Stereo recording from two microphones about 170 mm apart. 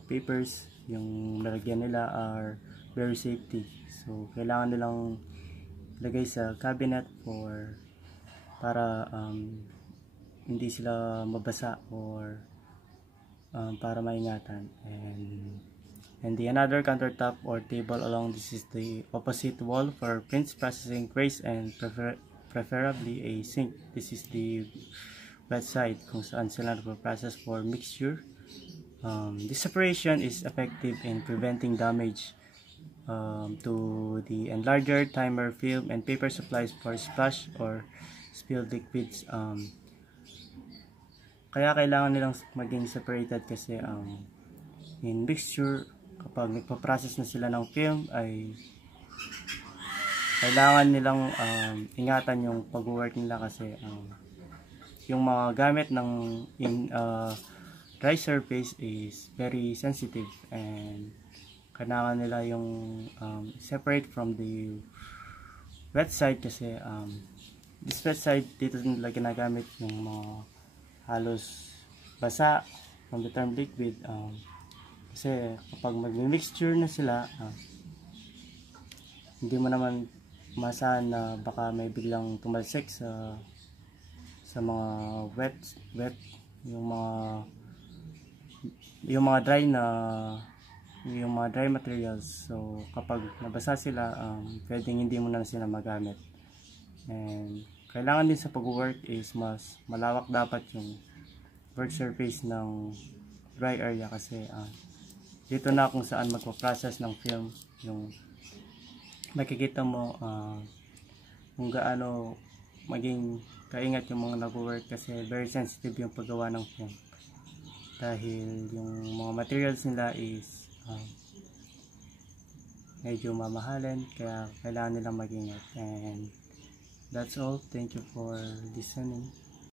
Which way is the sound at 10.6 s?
15° left (ahead or behind).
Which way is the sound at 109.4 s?
10° left (ahead or behind).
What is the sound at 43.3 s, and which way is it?
Speech, 10° left (ahead or behind).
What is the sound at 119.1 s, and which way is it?
Speech, 15° left (ahead or behind).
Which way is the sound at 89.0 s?
15° left (ahead or behind).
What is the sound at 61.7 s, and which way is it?
Speech, 10° left (ahead or behind).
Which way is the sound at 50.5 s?
5° left (ahead or behind).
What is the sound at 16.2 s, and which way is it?
Speech, centre (ahead or behind).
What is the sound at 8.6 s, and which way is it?
Speech, 15° left (ahead or behind).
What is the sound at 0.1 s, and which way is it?
Speech, 15° left (ahead or behind).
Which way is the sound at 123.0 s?
10° left (ahead or behind).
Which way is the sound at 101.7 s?
15° left (ahead or behind).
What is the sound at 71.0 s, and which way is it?
A man's voice, 20° left (ahead or behind).